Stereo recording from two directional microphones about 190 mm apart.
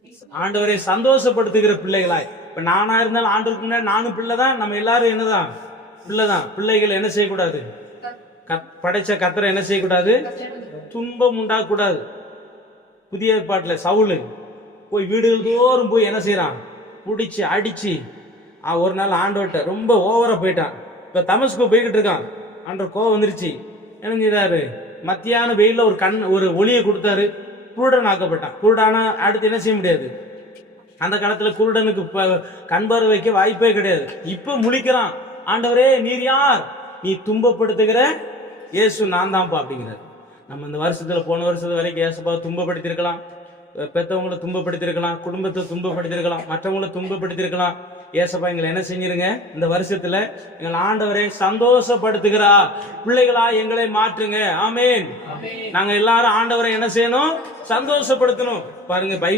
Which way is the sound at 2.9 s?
15° left (ahead or behind).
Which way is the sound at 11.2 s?
10° left (ahead or behind).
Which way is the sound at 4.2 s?
15° left (ahead or behind).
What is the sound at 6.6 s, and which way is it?
A man's voice, 15° left (ahead or behind).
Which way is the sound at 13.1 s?
15° left (ahead or behind).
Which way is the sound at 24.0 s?
10° left (ahead or behind).